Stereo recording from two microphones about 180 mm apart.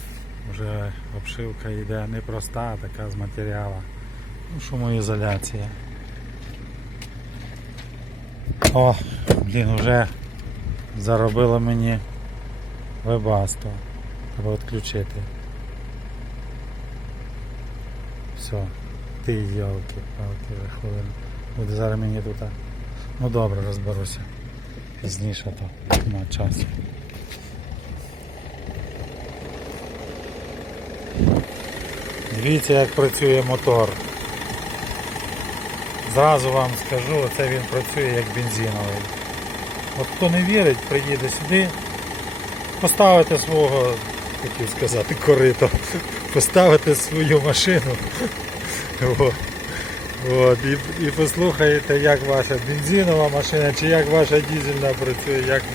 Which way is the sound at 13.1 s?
30° right (ahead or behind).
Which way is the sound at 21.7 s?
20° right (ahead or behind).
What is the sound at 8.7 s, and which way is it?
Speech, 35° right (ahead or behind).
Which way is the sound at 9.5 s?
45° right (ahead or behind).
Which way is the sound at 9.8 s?
25° right (ahead or behind).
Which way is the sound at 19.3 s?
15° right (ahead or behind).